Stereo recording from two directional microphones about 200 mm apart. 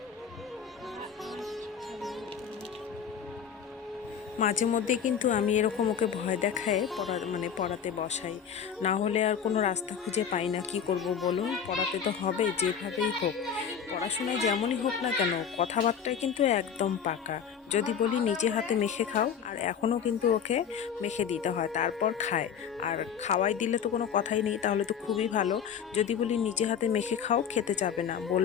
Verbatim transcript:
মাঝে মধ্যে কিন্তু আমি এরকম ওকে ভয় দেখায় পড়া মানে পড়াতে বসাই, না হলে আর কোনো রাস্তা খুঁজে পাই না। কি করব বলুন, পড়াতে তো হবে যেভাবেই হোক। পড়াশোনায় যেমনই হোক না কেন, কথাবার্তায় কিন্তু একদম পাকা। যদি বলি নিজে হাতে মেখে খাও, আর এখনও কিন্তু ওকে মেখে দিতে হয়, তারপর খায়। আর খাওয়াই দিলে তো কোনো কথাই নেই, তাহলে তো খুবই ভালো। যদি বলি নিজে হাতে মেখে খাও, খেতে চাবে না, বল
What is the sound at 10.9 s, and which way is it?
A child's voice, centre (ahead or behind).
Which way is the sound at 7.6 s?
35° left (ahead or behind).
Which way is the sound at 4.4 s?
45° left (ahead or behind).